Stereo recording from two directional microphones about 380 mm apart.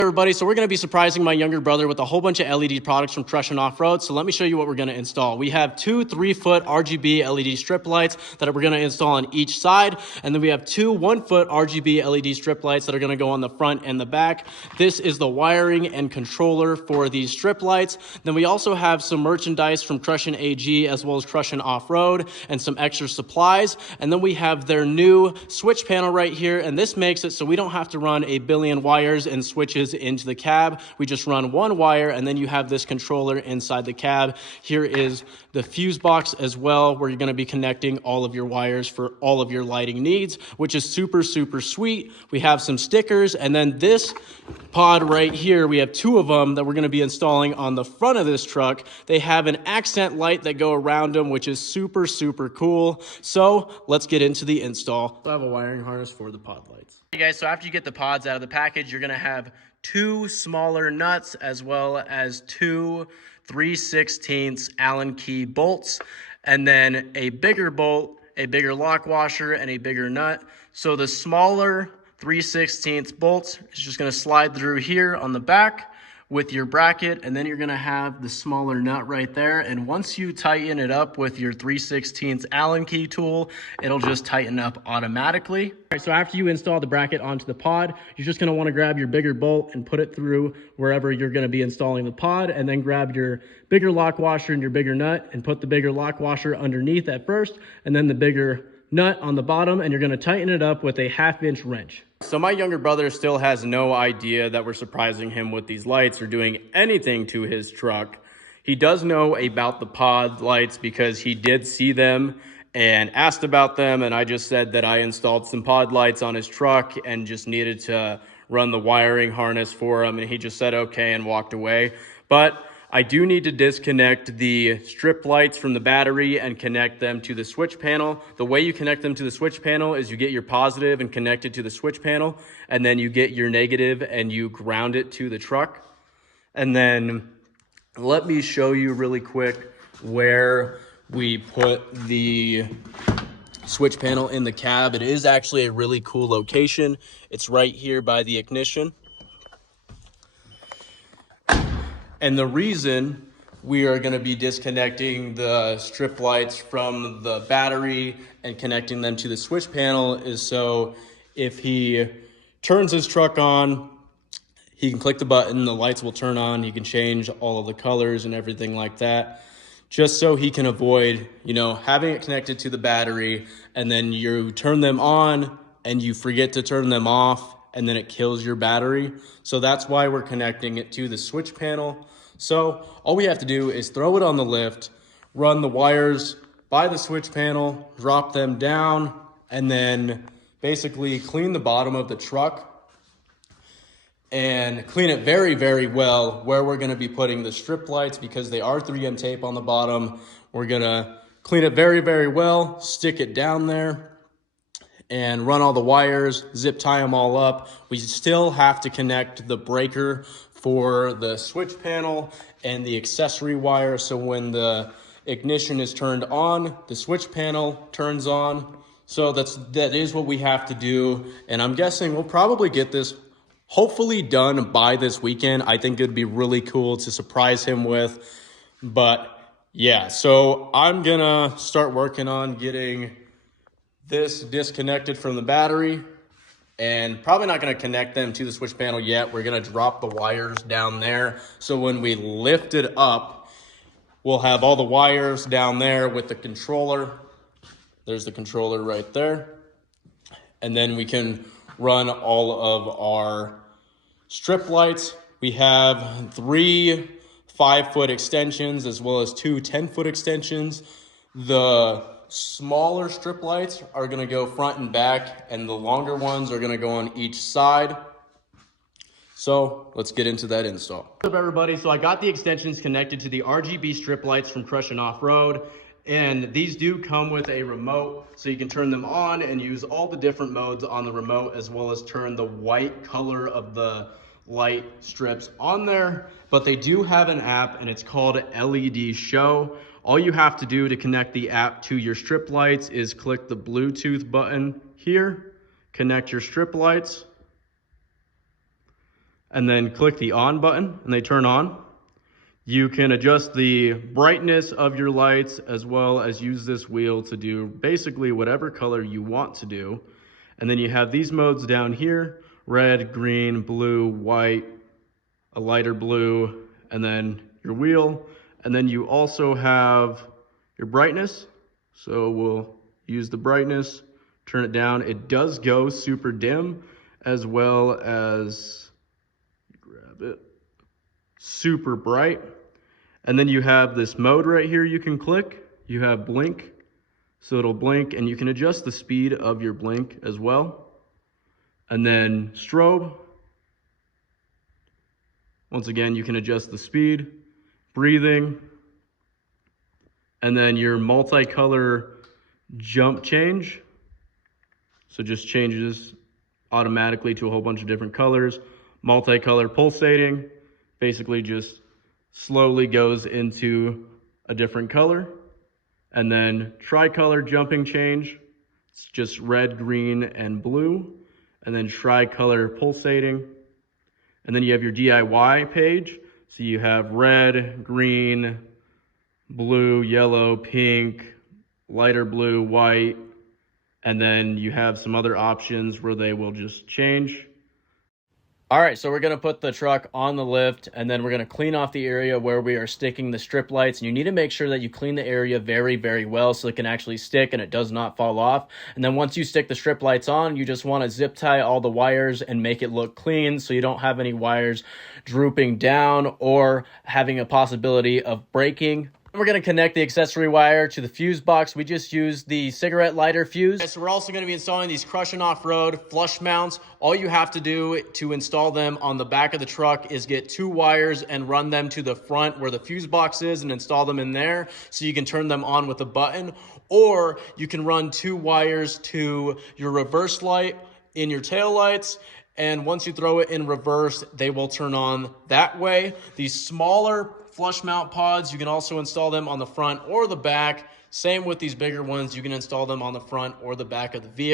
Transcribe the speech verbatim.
everybody, so we're going to be surprising my younger brother with a whole bunch of L E D products from Trush and Off-Road. So let me show you what we're going to install. We have two three foot R G B L E D strip lights that we're going to install on each side, and then we have two one foot R G B L E D strip lights that are going to go on the front and the back. This is the wiring and controller for these strip lights. Then we also have some merchandise from Trush and A G as well as Trush and Off-Road and some extra supplies, and then we have their new switch panel right here, and this makes it so we don't have to run a billion wires and switches into the cab. We just run one wire, and then you have this controller inside the cab. Here is the fuse box as well, where you're going to be connecting all of your wires for all of your lighting needs, which is super, super sweet. We have some stickers, and then this pod right here, we have two of them that we're going to be installing on the front of this truck. They have an accent light that go around them, which is super, super cool. So let's get into the install. So I have a wiring harness for the pod lights. Hey guys, so after you get the pods out of the package, you're going to have two smaller nuts as well as two three sixteenths Allen key bolts, and then a bigger bolt, a bigger lock washer, and a bigger nut. So the smaller three sixteenths bolts is just going to slide through here on the back with your bracket, and then you're going to have the smaller nut right there. And once you tighten it up with your three sixteenths Allen key tool, it'll just tighten up automatically. All right, so after you install the bracket onto the pod, you're just going to want to grab your bigger bolt and put it through wherever you're going to be installing the pod, and then grab your bigger lock washer and your bigger nut and put the bigger lock washer underneath at first, and then the bigger nut on the bottom, and you're going to tighten it up with a half inch wrench. So my younger brother still has no idea that we're surprising him with these lights or doing anything to his truck. He does know about the pod lights because he did see them and asked about them, and I just said that I installed some pod lights on his truck and just needed to run the wiring harness for him, and he just said okay and walked away. But I do need to disconnect the strip lights from the battery and connect them to the switch panel. The way you connect them to the switch panel is you get your positive and connect it to the switch panel, and then you get your negative and you ground it to the truck. And then let me show you really quick where we put the switch panel in the cab. It is actually a really cool location. It's right here by the ignition. And the reason we are going to be disconnecting the strip lights from the battery and connecting them to the switch panel is so if he turns his truck on, he can click the button, the lights will turn on, he can change all of the colors and everything like that, just so he can avoid, you know, having it connected to the battery and then you turn them on and you forget to turn them off and then it kills your battery. So that's why we're connecting it to the switch panel. So all we have to do is throw it on the lift, run the wires by the switch panel, drop them down, and then basically clean the bottom of the truck and clean it very, very well where we're gonna be putting the strip lights because they are three M tape on the bottom. We're gonna clean it very, very well, stick it down there, and run all the wires, zip tie them all up. We still have to connect the breaker for the switch panel and the accessory wire. So when the ignition is turned on, the switch panel turns on. So that's, that is what we have to do. And I'm guessing we'll probably get this hopefully done by this weekend. I think it'd be really cool to surprise him with, but yeah, so I'm gonna start working on getting This disconnected from the battery, and probably not going to connect them to the switch panel yet. We're going to drop the wires down there. So when we lift it up, we'll have all the wires down there with the controller. There's the controller right there. And then we can run all of our strip lights. We have three five foot extensions as well as two ten foot extensions. The smaller strip lights are gonna go front and back, and the longer ones are gonna go on each side. So let's get into that install. What's up, everybody? So I got the extensions connected to the R G B strip lights from Crushing Off-Road. And these do come with a remote, so you can turn them on and use all the different modes on the remote, as well as turn the white color of the light strips on there. But they do have an app, and it's called L E D Show. All you have to do to connect the app to your strip lights is click the Bluetooth button here, connect your strip lights, and then click the on button, and they turn on. You can adjust the brightness of your lights, as well as use this wheel to do basically whatever color you want to do. And then you have these modes down here: red, green, blue, white, a lighter blue, and then your wheel. And then you also have your brightness. So we'll use the brightness, turn it down. It does go super dim, as well as, grab it, super bright. And then you have this mode right here you can click. You have blink, so it'll blink, and you can adjust the speed of your blink as well. And then strobe. Once again, you can adjust the speed, breathing, and then your multicolor jump change. So just changes automatically to a whole bunch of different colors. Multicolor pulsating, basically just slowly goes into a different color. And then tricolor jumping change, it's just red, green, and blue. And then tricolor pulsating. And then you have your D I Y page. So you have red, green, blue, yellow, pink, lighter blue, white. And then you have some other options where they will just change. All right, so we're gonna put the truck on the lift, and then we're gonna clean off the area where we are sticking the strip lights. And you need to make sure that you clean the area very, very well so it can actually stick and it does not fall off. And then once you stick the strip lights on, you just wanna zip tie all the wires and make it look clean so you don't have any wires drooping down or having a possibility of breaking. We're going to connect the accessory wire to the fuse box. We just used the cigarette lighter fuse. Okay, so we're also going to be installing these Crushing Off-Road flush mounts. All you have to do to install them on the back of the truck is get two wires and run them to the front where the fuse box is and install them in there so you can turn them on with a button. Or you can run two wires to your reverse light in your tail lights, and once you throw it in reverse, they will turn on that way. These smaller flush mount pods, you can also install them on the front or the back. Same with these bigger ones, you can install them on the front or the back of the vehicle.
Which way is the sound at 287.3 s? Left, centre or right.
Centre.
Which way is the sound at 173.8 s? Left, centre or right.
Left.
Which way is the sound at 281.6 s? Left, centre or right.
Right.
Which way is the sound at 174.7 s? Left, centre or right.
Left.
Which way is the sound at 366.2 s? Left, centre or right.
Centre.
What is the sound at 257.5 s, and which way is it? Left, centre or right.
Speech, centre.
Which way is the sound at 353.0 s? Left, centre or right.
Right.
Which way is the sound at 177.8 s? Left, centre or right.
Left.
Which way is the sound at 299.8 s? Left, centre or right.
Centre.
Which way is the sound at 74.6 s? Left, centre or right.
Centre.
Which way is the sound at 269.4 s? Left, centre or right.
Centre.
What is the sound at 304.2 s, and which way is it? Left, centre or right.
A man's voice, centre.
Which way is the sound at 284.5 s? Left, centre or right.
Centre.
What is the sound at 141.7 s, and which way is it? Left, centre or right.
Speech, left.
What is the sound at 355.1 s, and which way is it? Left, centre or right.
Speech, centre.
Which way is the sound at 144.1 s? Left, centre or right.
Centre.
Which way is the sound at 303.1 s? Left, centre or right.
Centre.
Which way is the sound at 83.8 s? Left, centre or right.
Centre.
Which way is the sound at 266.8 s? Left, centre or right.
Centre.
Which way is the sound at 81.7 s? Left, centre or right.
Right.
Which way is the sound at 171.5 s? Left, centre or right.
Centre.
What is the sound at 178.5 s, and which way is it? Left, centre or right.
A man's voice, centre.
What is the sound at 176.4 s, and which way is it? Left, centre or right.
Speech, centre.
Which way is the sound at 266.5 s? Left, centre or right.
Left.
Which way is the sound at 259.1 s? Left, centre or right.
Left.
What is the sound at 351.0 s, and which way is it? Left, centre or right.
Speech, centre.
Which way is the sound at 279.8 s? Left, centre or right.
Right.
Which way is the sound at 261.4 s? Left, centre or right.
Centre.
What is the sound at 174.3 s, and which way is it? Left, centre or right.
Speech, centre.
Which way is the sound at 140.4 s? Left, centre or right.
Centre.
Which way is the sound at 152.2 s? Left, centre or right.
Centre.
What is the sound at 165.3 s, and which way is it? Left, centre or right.
A man's voice, left.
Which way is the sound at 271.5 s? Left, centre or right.
Centre.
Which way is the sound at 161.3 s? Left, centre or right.
Left.